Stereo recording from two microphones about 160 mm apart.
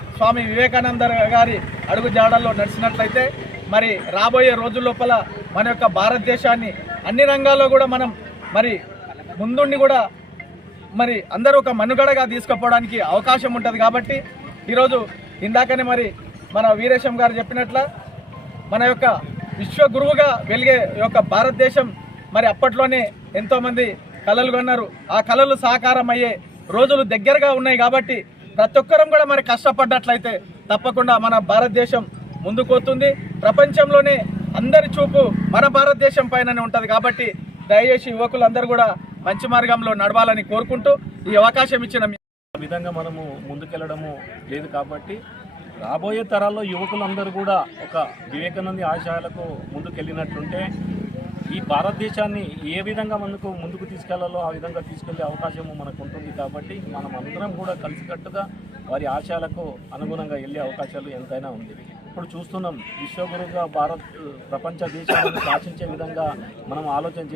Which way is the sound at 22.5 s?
35° right (ahead or behind).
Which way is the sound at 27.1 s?
40° right (ahead or behind).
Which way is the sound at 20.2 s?
35° right (ahead or behind).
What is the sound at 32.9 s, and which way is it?
A man's voice, 40° right (ahead or behind).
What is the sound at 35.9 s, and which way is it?
A man's voice, 30° right (ahead or behind).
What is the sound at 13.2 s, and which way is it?
A man's voice, 35° right (ahead or behind).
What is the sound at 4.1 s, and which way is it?
Speech, 5° right (ahead or behind).